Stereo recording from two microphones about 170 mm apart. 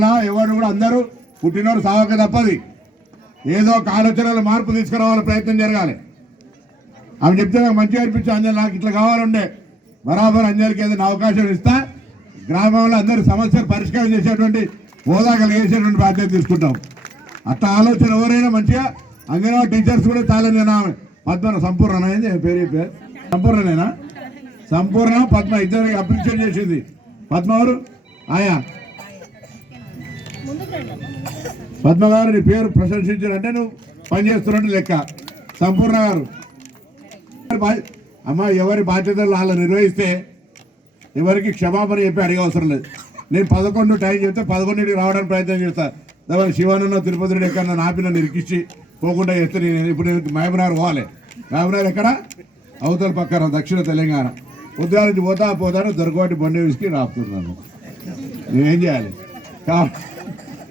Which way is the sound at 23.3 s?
Centre (ahead or behind).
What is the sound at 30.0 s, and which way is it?
Music, 85° left.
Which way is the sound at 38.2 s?
40° right (ahead or behind).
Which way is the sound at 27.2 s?
45° right (ahead or behind).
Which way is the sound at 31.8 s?
50° right (ahead or behind).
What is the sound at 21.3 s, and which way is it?
A man's voice, 45° right (ahead or behind).